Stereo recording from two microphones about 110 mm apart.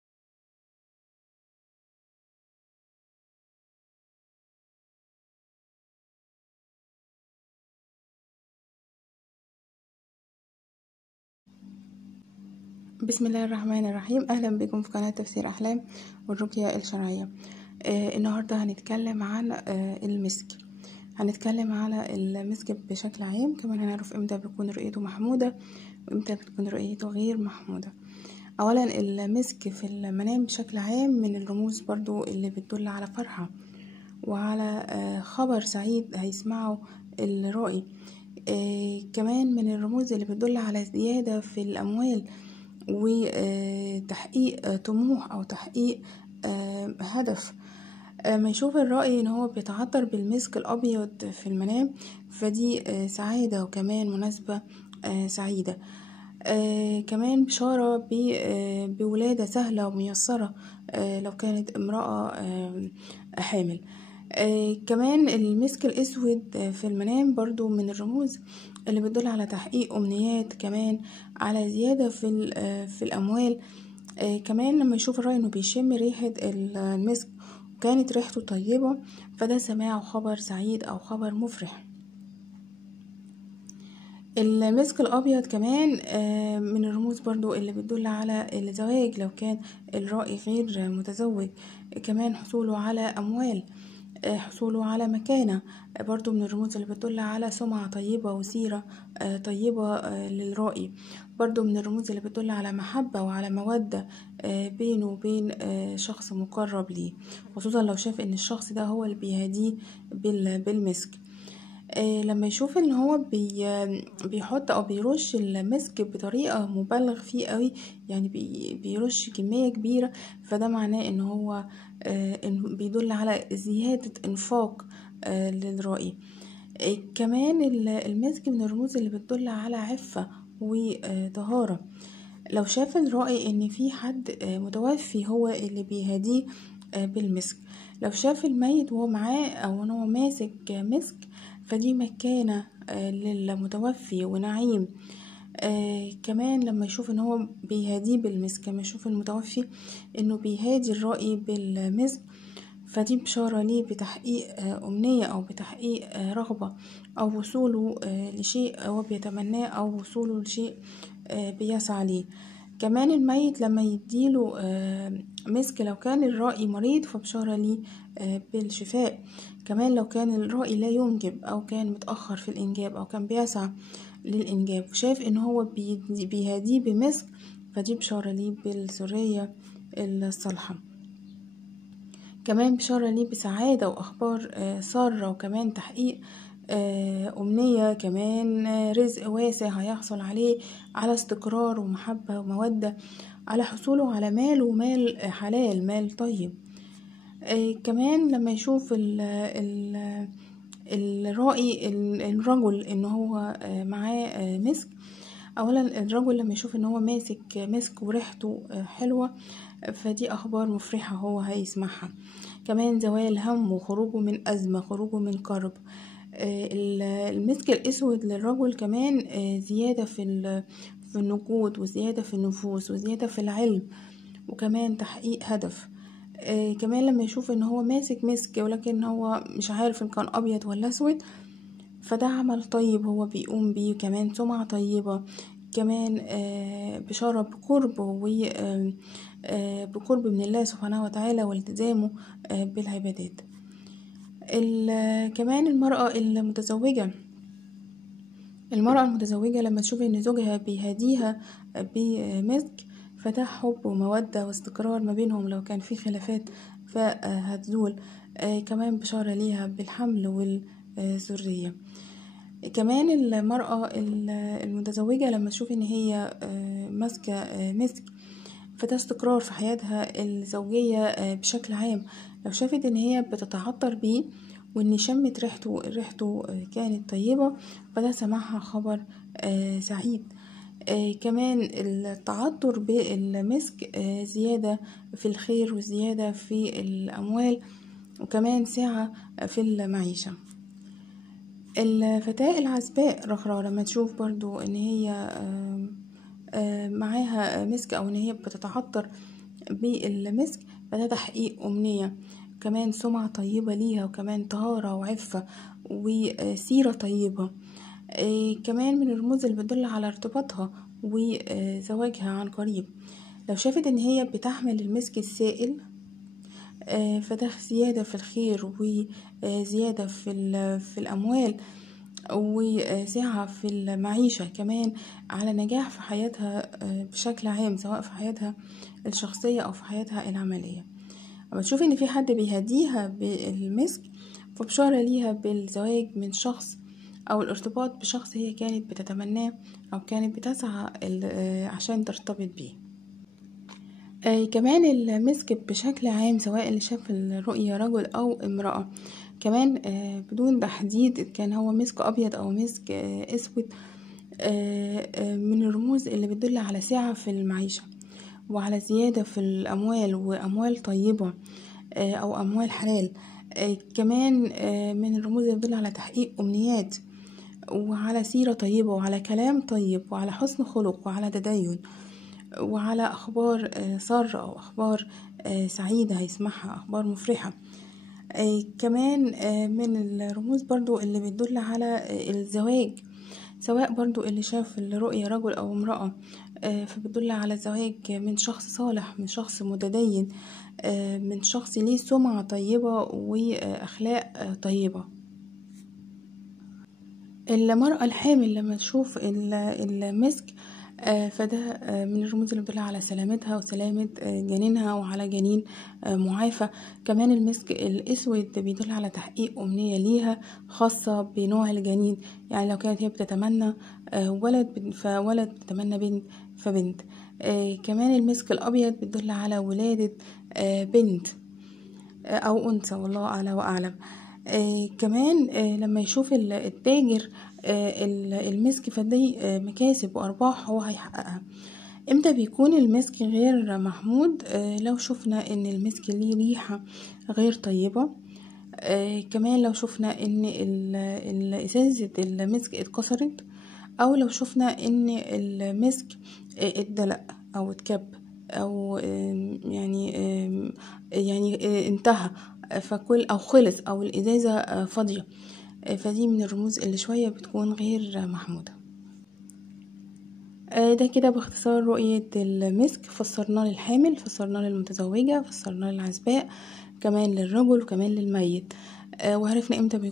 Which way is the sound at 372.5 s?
10° right (ahead or behind).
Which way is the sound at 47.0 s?
40° right (ahead or behind).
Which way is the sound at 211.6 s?
25° right (ahead or behind).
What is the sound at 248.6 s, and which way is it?
A woman's voice, 10° right (ahead or behind).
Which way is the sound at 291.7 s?
15° right (ahead or behind).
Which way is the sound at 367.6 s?
15° right (ahead or behind).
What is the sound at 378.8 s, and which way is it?
A woman's voice, 25° right (ahead or behind).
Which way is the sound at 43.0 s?
25° right (ahead or behind).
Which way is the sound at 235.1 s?
15° right (ahead or behind).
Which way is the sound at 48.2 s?
25° right (ahead or behind).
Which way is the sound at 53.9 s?
20° right (ahead or behind).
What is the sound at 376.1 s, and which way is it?
A woman's voice, 25° right (ahead or behind).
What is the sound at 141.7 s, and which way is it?
A woman's voice, 15° right (ahead or behind).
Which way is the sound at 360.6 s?
15° right (ahead or behind).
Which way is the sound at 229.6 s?
20° right (ahead or behind).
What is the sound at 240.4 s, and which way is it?
Speech, 20° right (ahead or behind).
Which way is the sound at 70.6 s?
15° right (ahead or behind).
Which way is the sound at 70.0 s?
20° right (ahead or behind).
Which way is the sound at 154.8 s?
20° right (ahead or behind).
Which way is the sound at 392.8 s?
10° right (ahead or behind).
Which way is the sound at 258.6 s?
20° right (ahead or behind).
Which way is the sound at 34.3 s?
25° right (ahead or behind).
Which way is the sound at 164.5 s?
15° right (ahead or behind).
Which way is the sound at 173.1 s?
25° right (ahead or behind).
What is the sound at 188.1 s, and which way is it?
Speech, 15° right (ahead or behind).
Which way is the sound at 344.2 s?
15° right (ahead or behind).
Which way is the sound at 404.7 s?
5° right (ahead or behind).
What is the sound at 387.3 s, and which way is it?
Speech, 20° right (ahead or behind).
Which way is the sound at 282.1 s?
25° right (ahead or behind).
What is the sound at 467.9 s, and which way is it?
A woman's voice, 10° right (ahead or behind).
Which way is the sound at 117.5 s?
20° right (ahead or behind).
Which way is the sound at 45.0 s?
15° right (ahead or behind).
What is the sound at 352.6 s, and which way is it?
Speech, 15° right (ahead or behind).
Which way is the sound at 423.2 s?
20° right (ahead or behind).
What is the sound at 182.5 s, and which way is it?
Speech, 15° right (ahead or behind).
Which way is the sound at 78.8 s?
15° right (ahead or behind).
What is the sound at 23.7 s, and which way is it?
Speech, 25° right (ahead or behind).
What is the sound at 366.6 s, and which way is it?
Speech, 30° right (ahead or behind).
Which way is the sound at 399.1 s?
25° right (ahead or behind).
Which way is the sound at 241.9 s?
5° right (ahead or behind).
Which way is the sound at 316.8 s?
20° right (ahead or behind).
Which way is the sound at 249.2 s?
20° right (ahead or behind).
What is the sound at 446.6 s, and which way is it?
A woman's voice, 15° right (ahead or behind).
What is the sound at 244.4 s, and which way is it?
Mantra, 15° right (ahead or behind).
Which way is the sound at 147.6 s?
20° right (ahead or behind).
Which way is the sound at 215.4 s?
25° right (ahead or behind).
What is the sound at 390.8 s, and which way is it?
A woman's voice, 20° right (ahead or behind).